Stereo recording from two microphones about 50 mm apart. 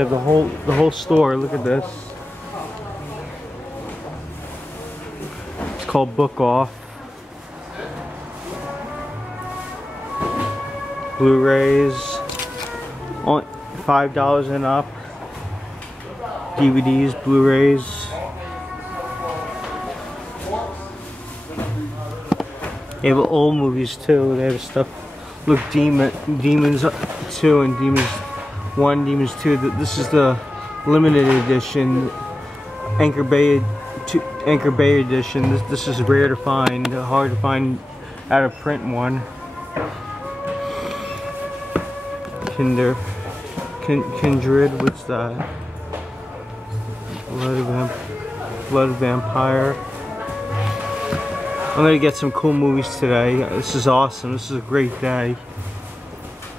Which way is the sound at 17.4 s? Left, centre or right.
Centre.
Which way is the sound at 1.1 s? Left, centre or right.
Centre.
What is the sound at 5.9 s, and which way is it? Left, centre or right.
Speech, centre.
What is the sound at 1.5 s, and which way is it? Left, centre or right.
A man's voice, centre.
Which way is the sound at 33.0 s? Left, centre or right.
Centre.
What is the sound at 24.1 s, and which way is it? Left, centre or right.
Speech, centre.